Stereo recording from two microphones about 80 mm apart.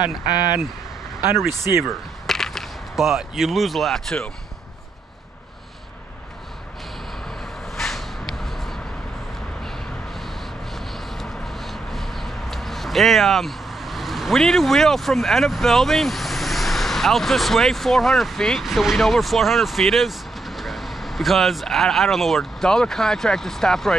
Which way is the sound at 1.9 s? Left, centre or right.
Centre.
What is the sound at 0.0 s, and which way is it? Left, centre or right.
Speech, left.